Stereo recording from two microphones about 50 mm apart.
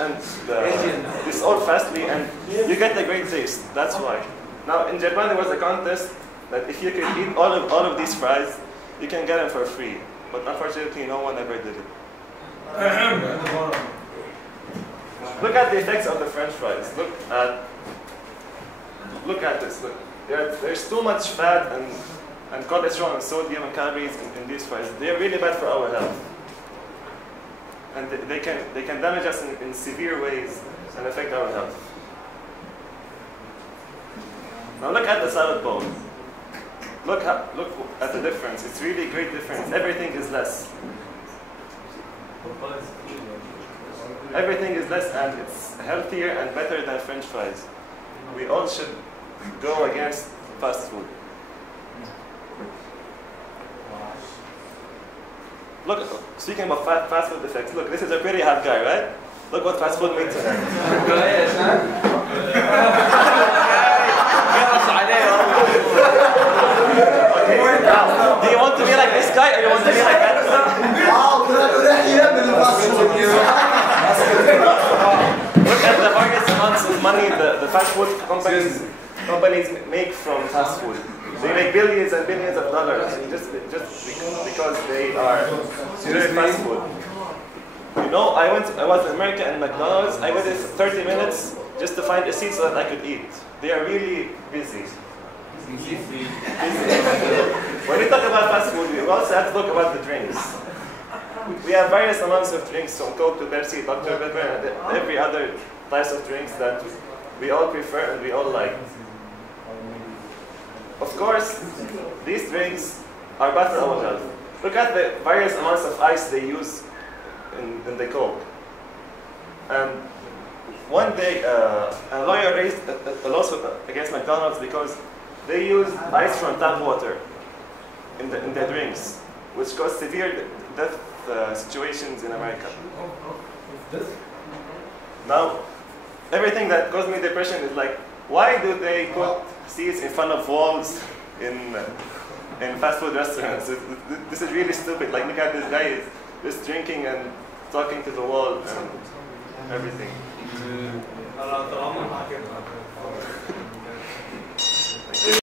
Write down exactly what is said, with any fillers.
And the, it's all fastly, and you get a great taste. That's why. Now in Japan there was a contest that if you could eat all of all of these fries, you can get them for free. But unfortunately, no one ever did it. Look at the effects of the French fries. Look at look at this. Look, there, there's too much fat and and cholesterol and sodium and calories in, in these fries. They're really bad for our health, and they, they can they can damage us in, in severe ways and affect our health. Now look at the salad bowl. Look how, look at the difference. It's really a great difference. Everything is less. Everything is less, and it's healthier and better than French fries. We all should go against fast food. Look, speaking about fast, fast food effects, look, this is a pretty hot guy, right? Look what fast food made tonight. Go ahead, okay, now, do you want to be like this guy or you want to be like that? Look at the various amounts of money the, the fast food companies, companies make from fast food. They make billions and billions of dollars just, just because they are doing fast food. You know, I went, I was in America and McDonald's. I waited thirty minutes just to find a seat so that I could eat. They are really busy. busy. When we talk about fast food, we also have to talk about the drinks. We have various amounts of drinks, from Coke to Pepsi, Doctor Pepper, and every other types of drinks that we all prefer and we all like. Of course, these drinks are bad for our health. Look at the various amounts of ice they use in, in the Coke. And one day, uh, a lawyer raised a, a lawsuit against McDonald's because they use ice from tap water in the in their drinks, which cause severe death uh, situations in America. Now, everything that caused me depression is like, why do they put seats in front of walls in uh, in fast food restaurants? This is really stupid. Like, look at this guy is just drinking and talking to the wall and everything.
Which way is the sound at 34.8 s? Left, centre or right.
Centre.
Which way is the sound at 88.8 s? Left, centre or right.
Centre.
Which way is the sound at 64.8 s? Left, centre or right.
Left.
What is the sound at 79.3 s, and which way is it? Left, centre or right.
Speech, centre.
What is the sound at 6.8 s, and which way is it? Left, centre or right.
A man's voice, right.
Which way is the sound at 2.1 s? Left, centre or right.
Right.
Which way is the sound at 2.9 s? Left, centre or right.
Right.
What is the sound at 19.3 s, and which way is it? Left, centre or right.
A man's voice, centre.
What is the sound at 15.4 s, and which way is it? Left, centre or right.
A man's voice, right.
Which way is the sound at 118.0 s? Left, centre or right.
Centre.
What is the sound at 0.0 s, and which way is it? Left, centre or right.
A man's voice, right.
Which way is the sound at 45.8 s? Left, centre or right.
Right.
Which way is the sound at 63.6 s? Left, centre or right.
Left.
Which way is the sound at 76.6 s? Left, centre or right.
Centre.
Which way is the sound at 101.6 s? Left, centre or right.
Centre.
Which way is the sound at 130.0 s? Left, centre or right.
Centre.